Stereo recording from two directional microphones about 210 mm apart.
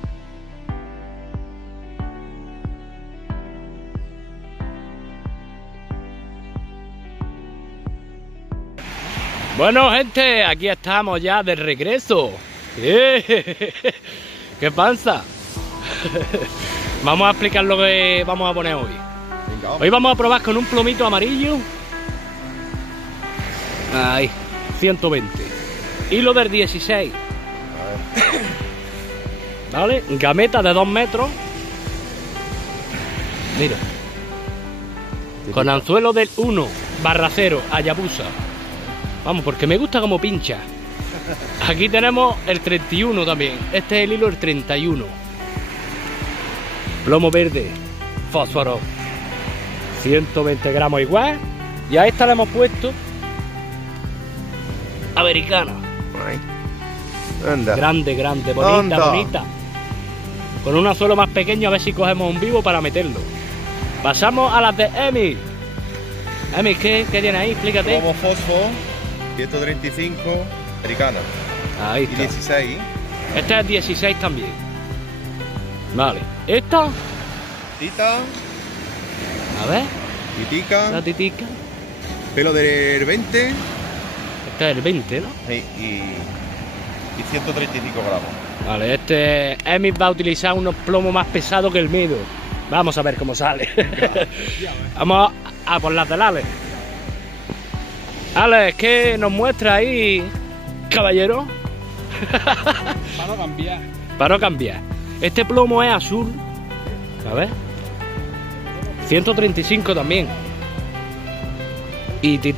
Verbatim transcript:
Bueno, gente, aquí estamos ya de regreso. ¿Qué pasa? Vamos a explicar lo que vamos a poner hoy. Hoy vamos a probar con un plomito amarillo. Ahí, ciento veinte. Hilo del dieciséis. ¿Vale? Gameta de dos metros. Mira. Con anzuelo del uno barra cero, Hayabusa. Vamos, porque me gusta como pincha. Aquí tenemos el treinta y uno también. Este es el hilo el treinta y uno. Plomo verde, fósforo. ciento veinte gramos igual. Y a esta le hemos puesto americana. Anda. Grande, grande, bonita, Anda. bonita. Con un anzuelo más pequeño a ver si cogemos un vivo para meterlo. Pasamos a las de Emi. Emi, ¿qué, qué tiene ahí? Explícate. Como fósforo, ciento treinta y cinco, americana. Ahí está. Y dieciséis. Este es dieciséis también. Vale. Esta. Tita. A ver. Titica. La titica. Pelo del veinte. Este es el veinte, ¿no? Sí, y, y ciento treinta y cinco gramos. Vale, este Emi va a utilizar unos plomos más pesados que el mío. Vamos a ver cómo sale. Vamos a, a por las del Alex. Alex, ¿qué nos muestra ahí, caballero? Para no cambiar. Para no cambiar. Este plomo es azul. A ver. ciento treinta y cinco también. Y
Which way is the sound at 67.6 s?
5° right (ahead or behind).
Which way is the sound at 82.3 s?
50° left (ahead or behind).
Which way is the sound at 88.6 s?
5° right (ahead or behind).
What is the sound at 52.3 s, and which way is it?
Speech, 15° left (ahead or behind).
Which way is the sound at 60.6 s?
5° right (ahead or behind).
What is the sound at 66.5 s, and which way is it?
Speech, 10° right (ahead or behind).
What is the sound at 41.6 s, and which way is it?
Speech, 5° right (ahead or behind).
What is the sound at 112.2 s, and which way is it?
Speech, centre (ahead or behind).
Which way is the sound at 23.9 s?
5° right (ahead or behind).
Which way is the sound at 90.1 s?
Centre (ahead or behind).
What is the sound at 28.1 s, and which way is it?
Music, 45° left (ahead or behind).